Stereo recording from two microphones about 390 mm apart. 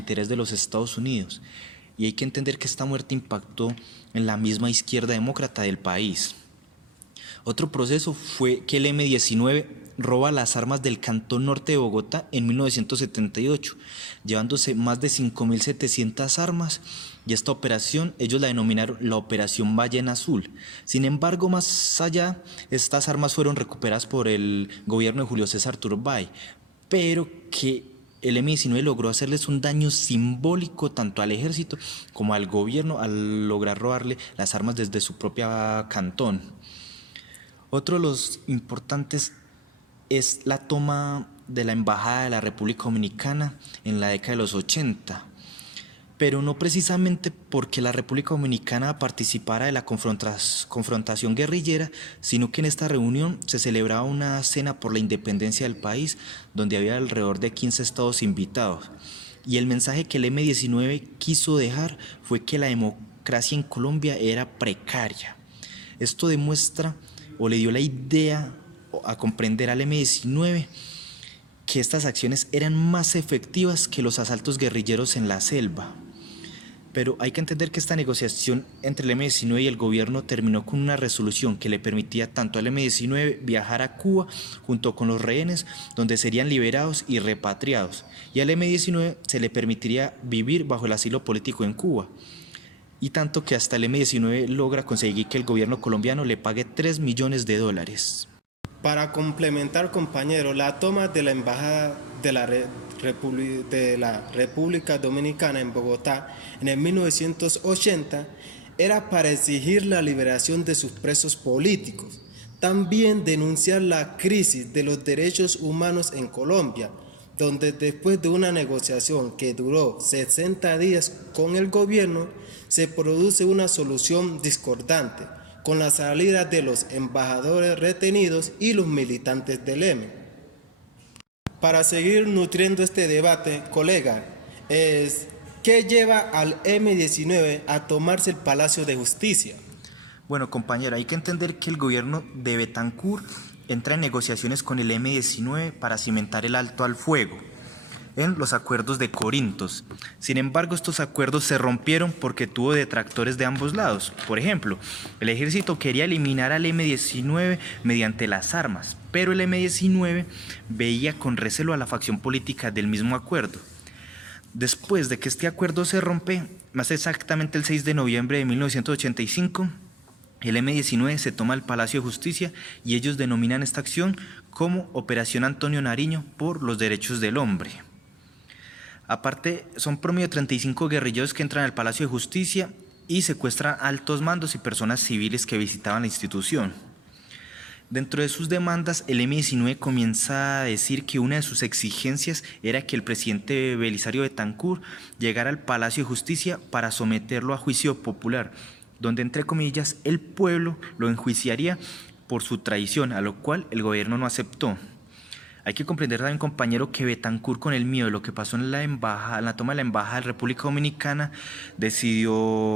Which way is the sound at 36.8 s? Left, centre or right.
Centre.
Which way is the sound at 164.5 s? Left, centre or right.
Centre.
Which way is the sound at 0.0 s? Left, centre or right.
Centre.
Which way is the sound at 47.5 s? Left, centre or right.
Centre.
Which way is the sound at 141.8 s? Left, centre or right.
Centre.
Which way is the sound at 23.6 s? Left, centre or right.
Centre.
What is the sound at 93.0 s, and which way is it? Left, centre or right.
Speech, centre.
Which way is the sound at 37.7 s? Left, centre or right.
Centre.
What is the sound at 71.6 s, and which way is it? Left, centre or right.
Speech, centre.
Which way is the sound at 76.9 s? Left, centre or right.
Centre.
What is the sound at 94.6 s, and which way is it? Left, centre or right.
A man's voice, centre.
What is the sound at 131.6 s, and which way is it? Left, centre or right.
A man's voice, centre.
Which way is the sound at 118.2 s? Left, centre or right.
Centre.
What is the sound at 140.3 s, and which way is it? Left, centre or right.
Speech, centre.